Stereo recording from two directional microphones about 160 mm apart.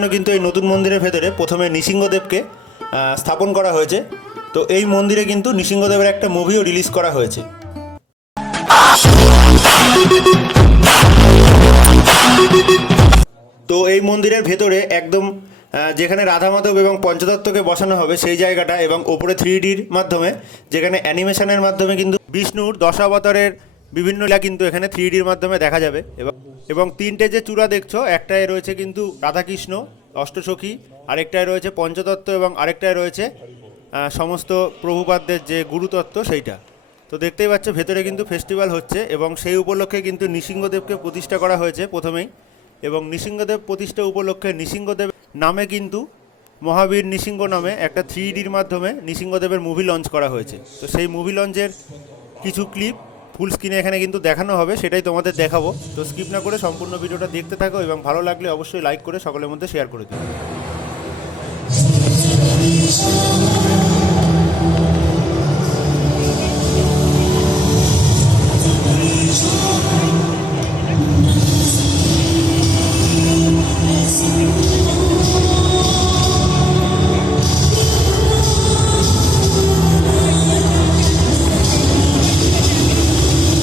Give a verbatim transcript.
কিন্তু এই নতুন মন্দিরের ভেতরে প্রথমে নৃসিংহদেবকে স্থাপন করা হয়েছে। তো এই মন্দিরে কিন্তু নৃসিংহদেবের একটা মুভিও রিলিজ করা হয়েছে। তো এই মন্দিরের ভেতরে একদম যেখানে রাধা মাধব এবং পঞ্চতত্ত্বকে বসানো হবে সেই জায়গাটা, এবং ওপরে থ্রি ডির মাধ্যমে যেখানে অ্যানিমেশনের মাধ্যমে কিন্তু বিষ্ণুর দশাবতারের বিভিন্ন লীলা কিন্তু এখানে থ্রি ডির মাধ্যমে দেখা যাবে। এবং এবং তিনটে যে চূড়া দেখছো, একটায় রয়েছে কিন্তু রাধাকৃষ্ণ অষ্টসখী, আরেকটায় রয়েছে পঞ্চতত্ত্ব এবং আরেকটায় রয়েছে সমস্ত প্রভুপাদদের যে গুরুতত্ত্ব সেইটা। তো দেখতেই পাচ্ছ ভেতরে কিন্তু ফেস্টিভ্যাল হচ্ছে, এবং সেই উপলক্ষে কিন্তু নৃসিংহদেবকে প্রতিষ্ঠা করা হয়েছে প্রথমেই। এবং নৃসিংহদেব প্রতিষ্ঠা উপলক্ষে নৃসিংহদেব নামে কিন্তু মহাবীর নৃসিংহ নামে একটা থ্রি ডির মাধ্যমে নৃসিংহদেবের মুভি লঞ্চ করা হয়েছে। তো সেই মুভি লঞ্চের কিছু ক্লিপ ফুল স্ক্রিনে এখানে কিন্তু দেখানো হবে, সেটাই তোমাদের দেখাবো। তো স্কিপ না করে সম্পূর্ণ ভিডিওটা দেখতে থাকো, এবং ভালো লাগলে অবশ্যই লাইক করে সকলের মধ্যে শেয়ার করে দিও।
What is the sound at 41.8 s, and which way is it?
A man's voice, 50° left (ahead or behind).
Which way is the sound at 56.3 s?
55° left (ahead or behind).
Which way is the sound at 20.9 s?
60° left (ahead or behind).